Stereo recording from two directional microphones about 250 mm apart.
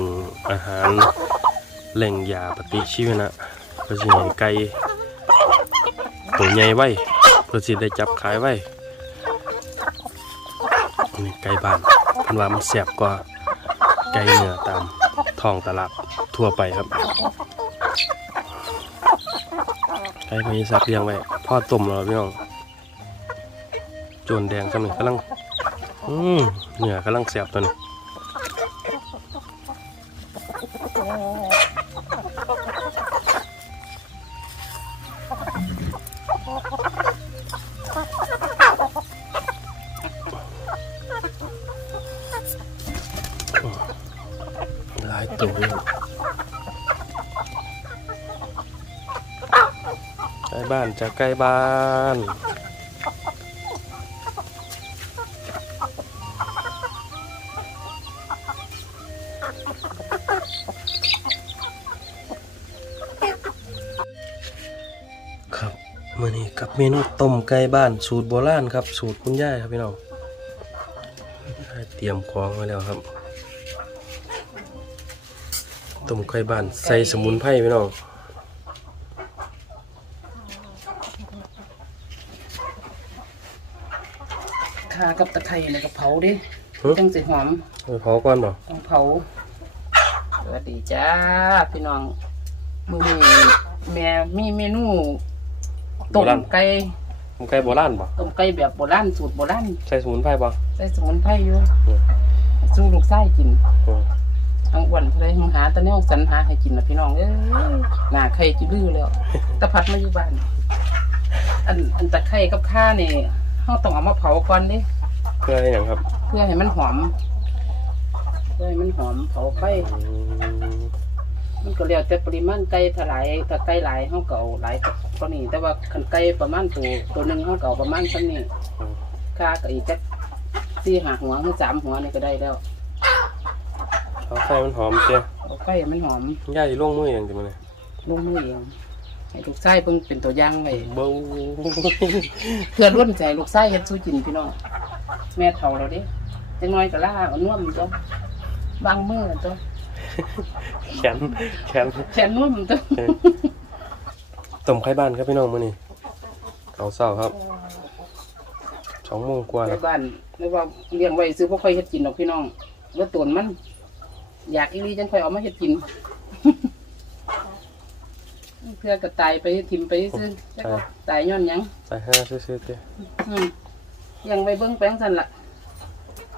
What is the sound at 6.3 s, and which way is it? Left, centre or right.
Speech, centre.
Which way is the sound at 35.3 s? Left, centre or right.
Centre.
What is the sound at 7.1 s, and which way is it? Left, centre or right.
Dog, centre.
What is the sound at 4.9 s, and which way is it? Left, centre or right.
Chicken, right.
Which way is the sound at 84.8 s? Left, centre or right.
Right.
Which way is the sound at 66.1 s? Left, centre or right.
Centre.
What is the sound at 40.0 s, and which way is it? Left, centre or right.
Music, left.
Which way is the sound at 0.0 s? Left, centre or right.
Centre.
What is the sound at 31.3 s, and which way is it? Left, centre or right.
Chicken, centre.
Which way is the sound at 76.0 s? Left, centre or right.
Centre.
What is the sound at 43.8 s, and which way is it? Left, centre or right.
Fowl, left.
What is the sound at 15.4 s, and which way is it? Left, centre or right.
Speech, centre.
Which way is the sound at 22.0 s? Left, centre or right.
Centre.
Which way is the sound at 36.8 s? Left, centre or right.
Centre.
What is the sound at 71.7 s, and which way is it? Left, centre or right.
Speech, centre.